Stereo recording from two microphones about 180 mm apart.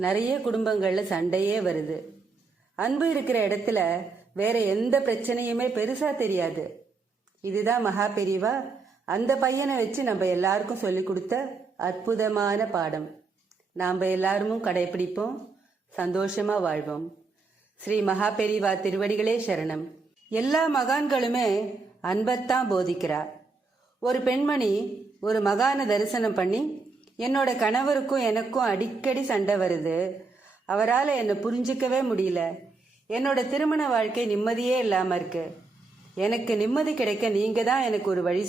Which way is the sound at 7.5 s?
10° right (ahead or behind).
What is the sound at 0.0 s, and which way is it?
A woman's voice, 5° left (ahead or behind).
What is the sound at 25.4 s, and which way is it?
A woman's voice, centre (ahead or behind).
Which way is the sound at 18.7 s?
Centre (ahead or behind).